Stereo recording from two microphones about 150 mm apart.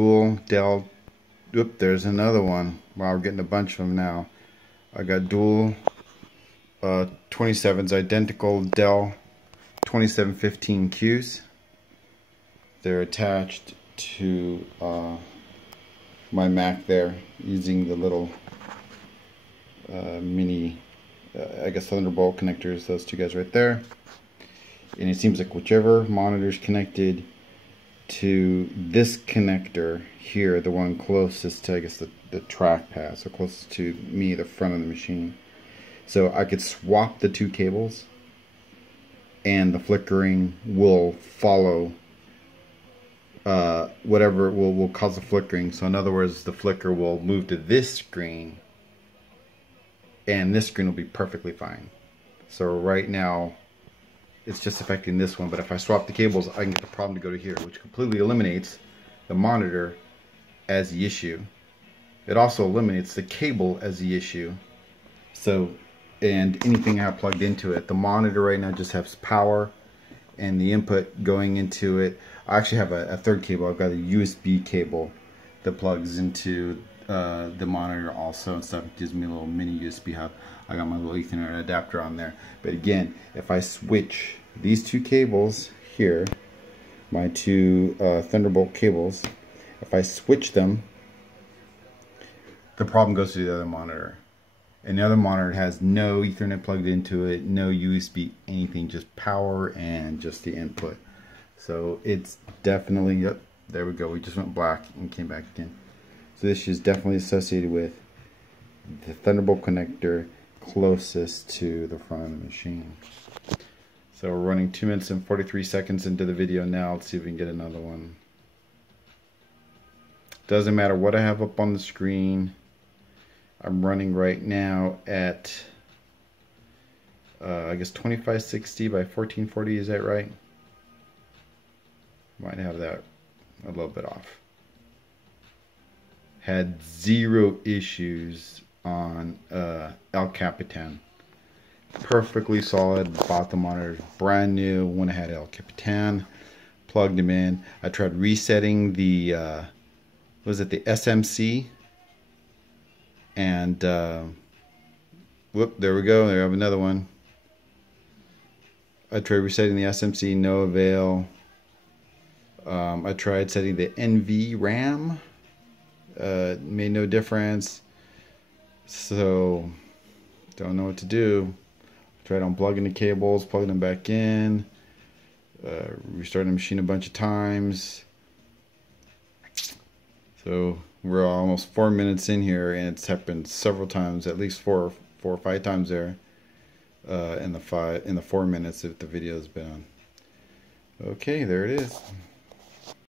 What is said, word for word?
Dual Del, oop, there's another one. Wow, we're getting a bunch of them now. I got dual uh, twenty-sevens, identical Dell twenty-seven fifteen Qs. They're attached to uh, my Mac there using the little uh, mini, uh, I guess, Thunderbolt connectors, those two guys right there. And it seems like whichever monitor is connected to this connector here, the one closest to, I guess, the, the trackpad, so closest to me, the front of the machine. So I could swap the two cables and the flickering will follow uh, whatever will, will cause the flickering. So in other words, the flicker will move to this screen and this screen will be perfectly fine. So right now it's just affecting this one, but if I swap the cables, I can get the problem to go to here, which completely eliminates the monitor as the issue. It also eliminates the cable as the issue. So, and anything I have plugged into it, the monitor right now just has power and the input going into it. I actually have a, a third cable. I've got a U S B cable that plugs into uh, the monitor also and stuff. It gives me a little mini U S B hub. I got my little Ethernet adapter on there. But again, if I switch these two cables here, my two uh, Thunderbolt cables, if I switch them, the problem goes to the other monitor. And the other monitor has no Ethernet plugged into it, no U S B, anything, just power and just the input. So it's definitely, yep, there we go. We just went black and came back again. So this is definitely associated with the Thunderbolt connector closest to the front of the machine. So we're running two minutes and forty-three seconds into the video now. Let's see if we can get another one. Doesn't matter what I have up on the screen. I'm running right now at uh, I guess twenty-five sixty by fourteen forty, is that right? Might have that a little bit off. Had zero issues on uh, El Capitan. Perfectly solid. Bought the monitors brand new when I had El Capitan. Plugged them in. I tried resetting the uh, was it the S M C? And uh, whoop, there we go. There I have another one. I tried resetting the S M C, no avail. Um, I tried setting the N V RAM. Uh, made no difference. So don't know what to do. Tried unplugging the cables, plugging them back in, uh, restarting the machine a bunch of times. So we're almost four minutes in here, and it's happened several times, at least four, four or five times there uh, in the five in the four minutes that the video has been on. Okay, there it is.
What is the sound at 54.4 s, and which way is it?
Speech, 15° left (ahead or behind).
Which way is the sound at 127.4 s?
5° right (ahead or behind).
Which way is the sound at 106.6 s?
10° left (ahead or behind).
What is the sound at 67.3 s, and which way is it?
Speech, 5° left (ahead or behind).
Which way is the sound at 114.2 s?
Centre (ahead or behind).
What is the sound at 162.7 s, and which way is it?
Speech, 5° left (ahead or behind).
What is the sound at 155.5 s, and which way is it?
Speech, 5° left (ahead or behind).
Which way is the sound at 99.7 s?
30° left (ahead or behind).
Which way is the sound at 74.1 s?
20° left (ahead or behind).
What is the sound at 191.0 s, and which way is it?
Speech, 5° left (ahead or behind).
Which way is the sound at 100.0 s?
15° left (ahead or behind).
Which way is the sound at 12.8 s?
5° left (ahead or behind).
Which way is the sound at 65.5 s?
5° right (ahead or behind).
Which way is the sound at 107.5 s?
10° left (ahead or behind).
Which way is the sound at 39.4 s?
10° left (ahead or behind).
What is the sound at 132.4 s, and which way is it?
Speech, 5° right (ahead or behind).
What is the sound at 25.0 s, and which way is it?
Speech, 10° left (ahead or behind).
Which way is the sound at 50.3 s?
10° left (ahead or behind).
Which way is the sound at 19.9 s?
15° left (ahead or behind).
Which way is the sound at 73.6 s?
10° left (ahead or behind).